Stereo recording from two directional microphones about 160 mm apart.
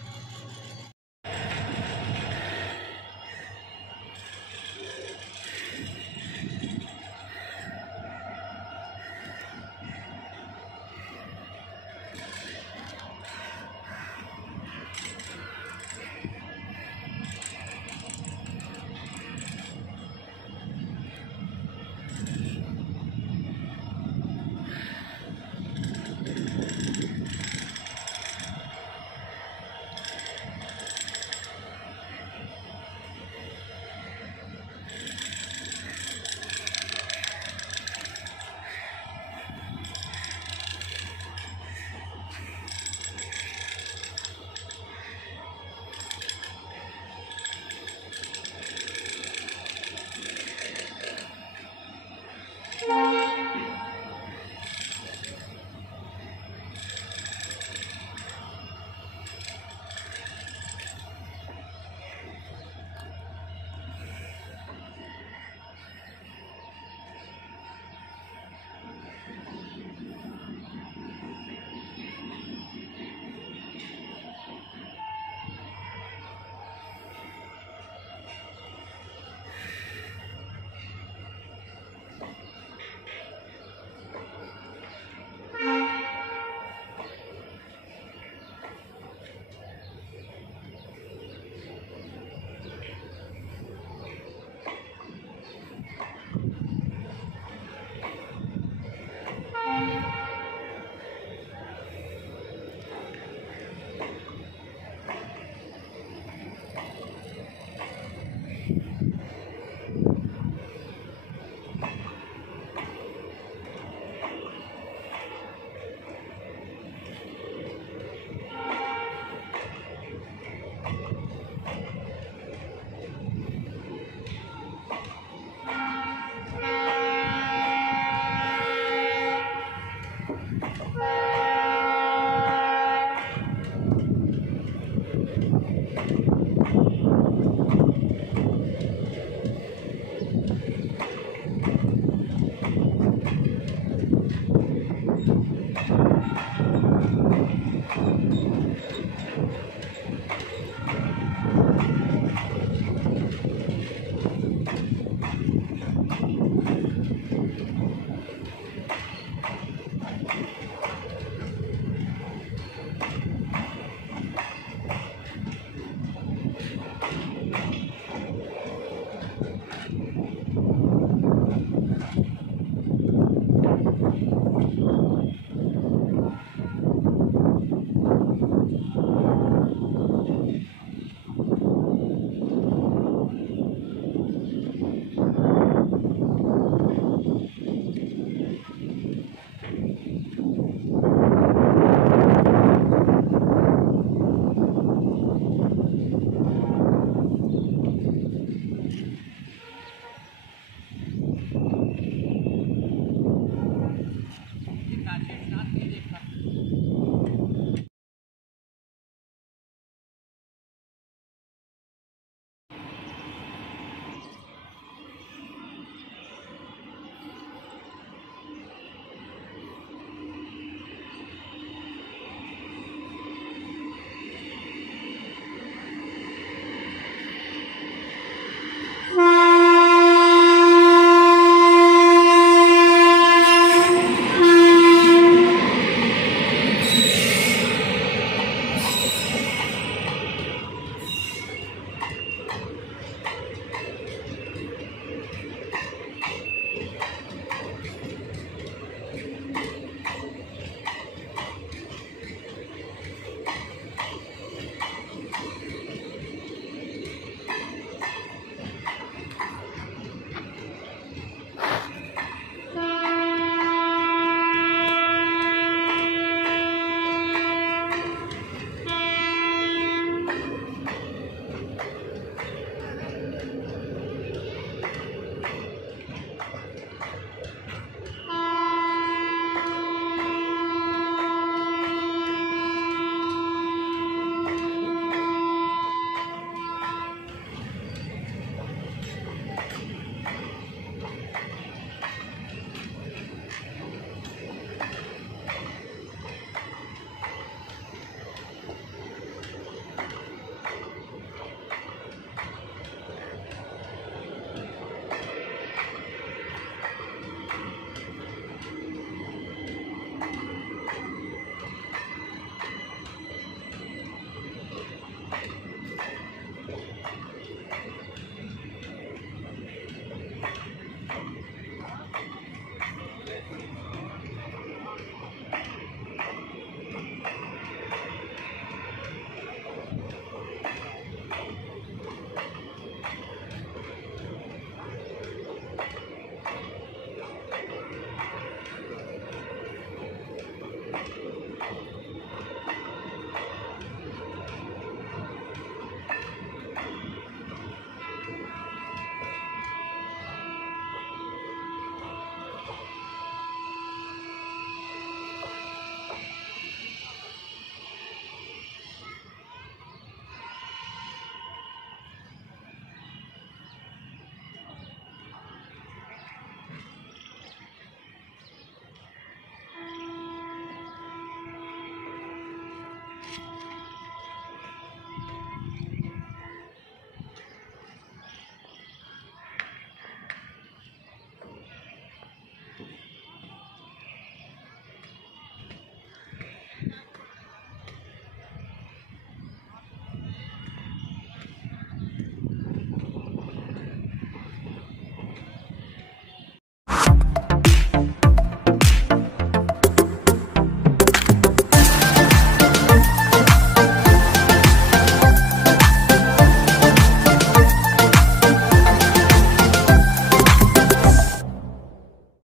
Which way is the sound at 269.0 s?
55° left (ahead or behind).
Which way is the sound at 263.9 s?
30° left (ahead or behind).